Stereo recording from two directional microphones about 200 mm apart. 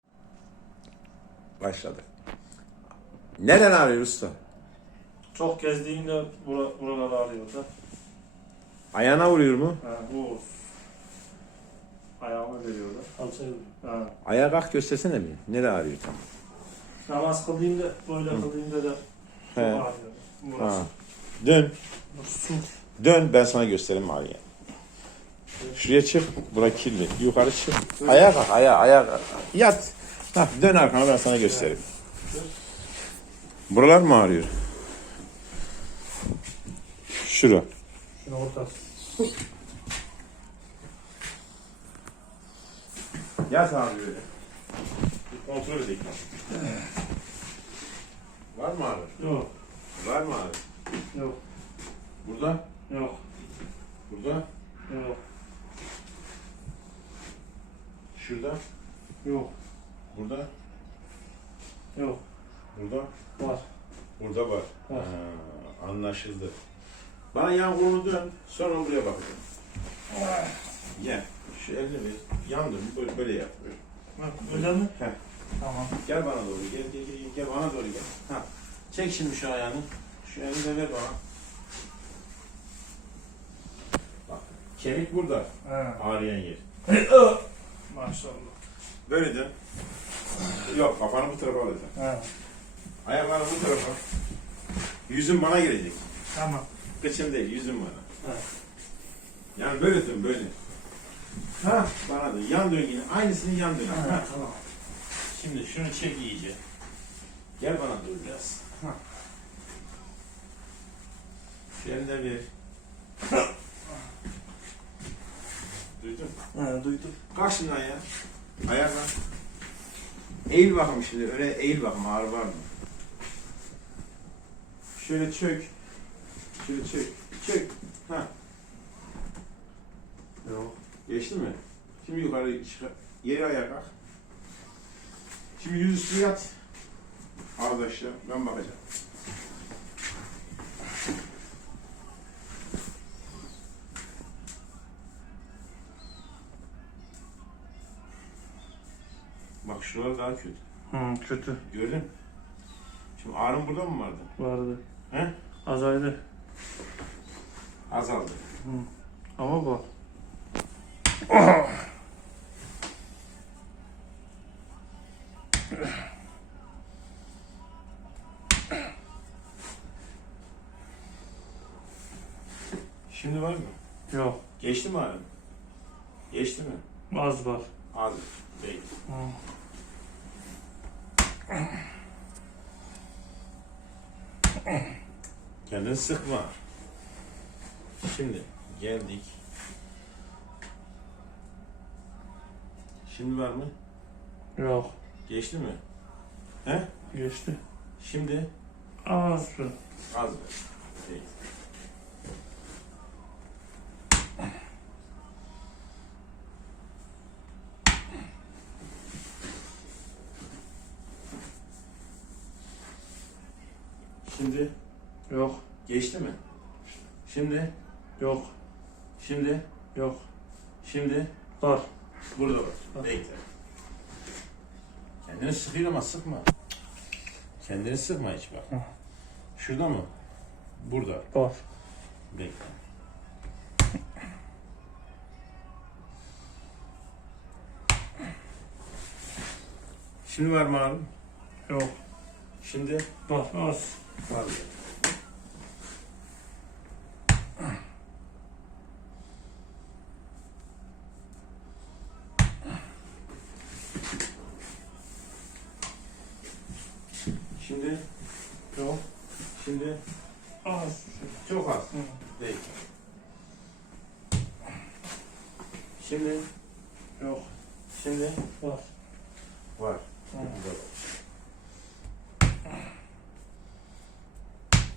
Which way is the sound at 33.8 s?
55° left (ahead or behind).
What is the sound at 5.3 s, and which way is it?
Speech, 10° left (ahead or behind).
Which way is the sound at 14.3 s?
25° left (ahead or behind).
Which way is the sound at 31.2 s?
30° left (ahead or behind).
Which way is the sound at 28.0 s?
20° left (ahead or behind).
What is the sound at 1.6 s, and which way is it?
Speech, 10° left (ahead or behind).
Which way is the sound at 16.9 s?
10° left (ahead or behind).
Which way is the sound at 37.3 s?
25° left (ahead or behind).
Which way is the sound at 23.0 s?
15° left (ahead or behind).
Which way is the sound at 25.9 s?
40° left (ahead or behind).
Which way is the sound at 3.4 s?
25° left (ahead or behind).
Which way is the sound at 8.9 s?
15° left (ahead or behind).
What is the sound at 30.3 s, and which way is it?
Speech, 45° left (ahead or behind).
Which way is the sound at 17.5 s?
10° left (ahead or behind).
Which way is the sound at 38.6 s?
20° left (ahead or behind).